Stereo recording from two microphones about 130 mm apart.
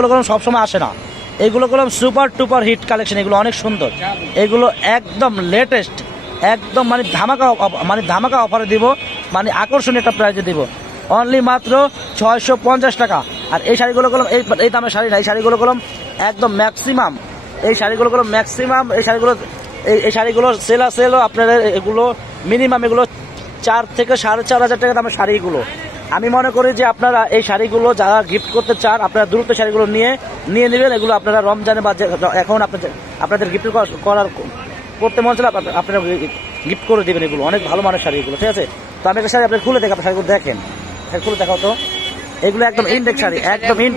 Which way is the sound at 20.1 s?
10° left (ahead or behind).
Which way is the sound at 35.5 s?
10° right (ahead or behind).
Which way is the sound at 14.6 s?
40° left (ahead or behind).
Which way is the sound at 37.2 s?
20° left (ahead or behind).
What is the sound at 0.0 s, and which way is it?
A man's voice, centre (ahead or behind).